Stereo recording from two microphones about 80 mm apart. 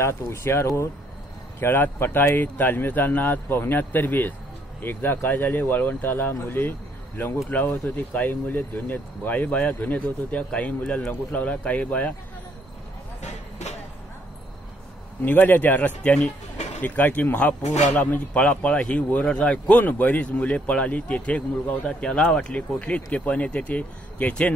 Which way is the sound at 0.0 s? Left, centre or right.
Left.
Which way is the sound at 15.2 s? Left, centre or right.
Left.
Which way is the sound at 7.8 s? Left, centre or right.
Left.